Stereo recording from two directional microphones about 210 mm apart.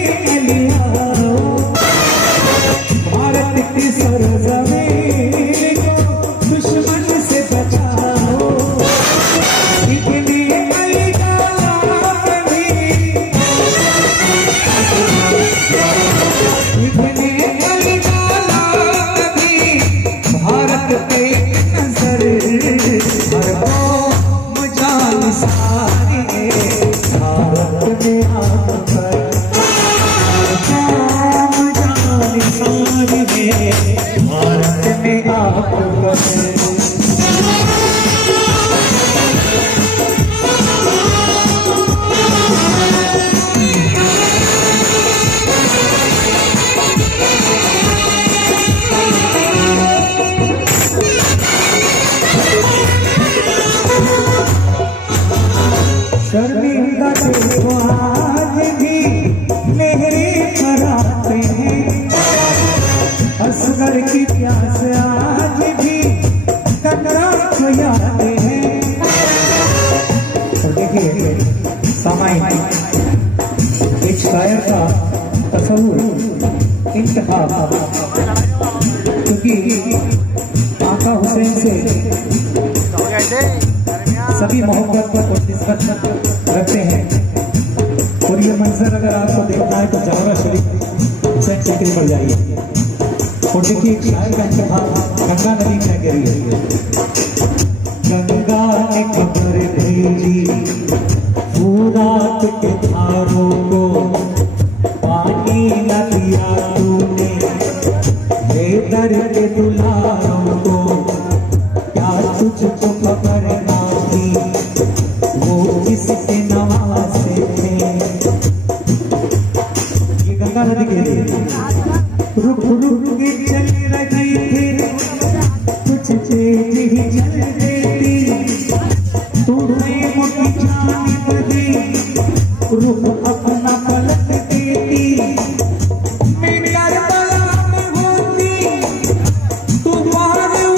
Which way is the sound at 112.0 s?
35° left (ahead or behind).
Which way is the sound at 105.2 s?
35° left (ahead or behind).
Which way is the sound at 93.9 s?
35° left (ahead or behind).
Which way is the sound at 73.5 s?
40° left (ahead or behind).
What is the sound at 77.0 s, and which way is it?
Music, 40° left (ahead or behind).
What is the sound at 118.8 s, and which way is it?
Music, 35° left (ahead or behind).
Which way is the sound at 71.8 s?
40° left (ahead or behind).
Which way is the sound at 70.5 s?
40° left (ahead or behind).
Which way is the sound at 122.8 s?
35° left (ahead or behind).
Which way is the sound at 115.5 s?
35° left (ahead or behind).